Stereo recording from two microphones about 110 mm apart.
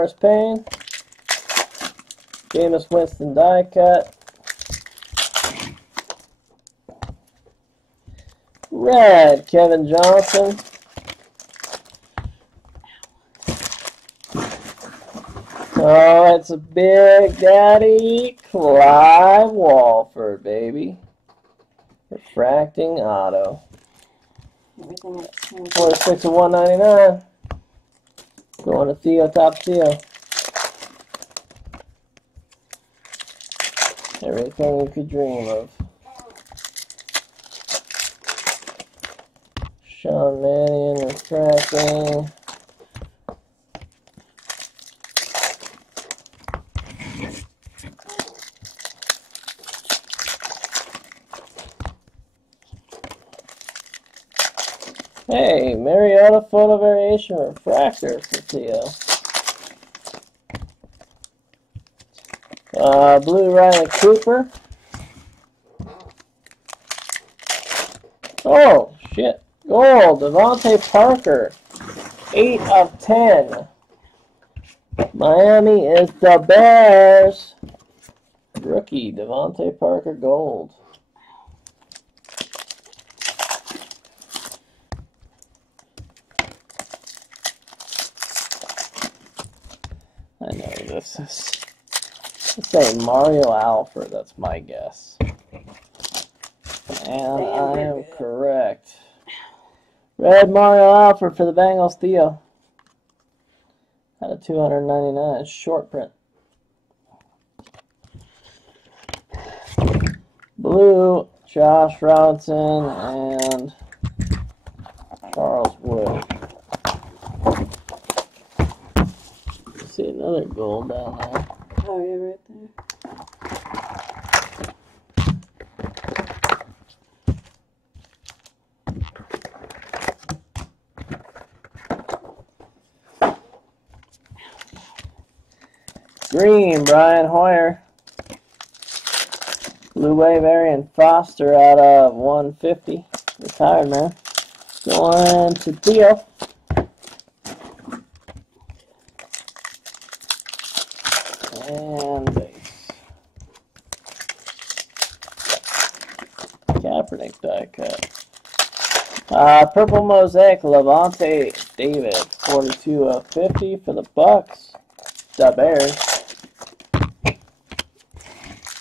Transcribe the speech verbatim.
Morris Payne, Jameis Winston die cut, red Kevin Johnson, oh, it's a Big Daddy Clive Walford, baby. Refracting auto. four six of one ninety-nine. Going to Theo, top Theo. Everything you could dream of. Sean Mannion refracting. Hey, Mariota photo variation refractor for Theo. Uh, blue Riley Cooper. Oh, shit. Gold, Devontae Parker. eight of ten. Miami is the Bears. Rookie, Devontae Parker gold. I know this is. Let's say Mario Alford, that's my guess. And I am correct. Red Mario Alford for the Bengals, Theo. Out of two ninety-nine, short print. Blue, Josh Robinson and Charles Wood. See another gold down there. Oh, yeah, right there. Green, Brian Hoyer. Blue Wave, Arian Foster out of one fifty. Retired, man. Going to Theo. And base. Kaepernick die cut. Uh, purple mosaic, Levante David, forty-two of fifty for the Bucks. The Bears.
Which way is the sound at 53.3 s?
15° left (ahead or behind).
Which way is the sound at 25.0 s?
15° left (ahead or behind).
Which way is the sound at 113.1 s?
Centre (ahead or behind).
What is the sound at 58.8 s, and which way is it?
Crumpling, 15° left (ahead or behind).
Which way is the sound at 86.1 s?
15° left (ahead or behind).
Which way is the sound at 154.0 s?
15° left (ahead or behind).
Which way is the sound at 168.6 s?
20° left (ahead or behind).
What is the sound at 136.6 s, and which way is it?
Speech, 15° left (ahead or behind).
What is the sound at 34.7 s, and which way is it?
Speech, 10° right (ahead or behind).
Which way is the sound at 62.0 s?
15° left (ahead or behind).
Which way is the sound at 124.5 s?
15° left (ahead or behind).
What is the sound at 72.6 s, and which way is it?
Speech, 10° right (ahead or behind).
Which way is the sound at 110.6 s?
5° right (ahead or behind).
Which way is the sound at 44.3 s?
15° left (ahead or behind).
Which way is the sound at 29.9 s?
10° left (ahead or behind).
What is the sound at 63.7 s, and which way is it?
Speech, 10° left (ahead or behind).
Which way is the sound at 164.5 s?
5° left (ahead or behind).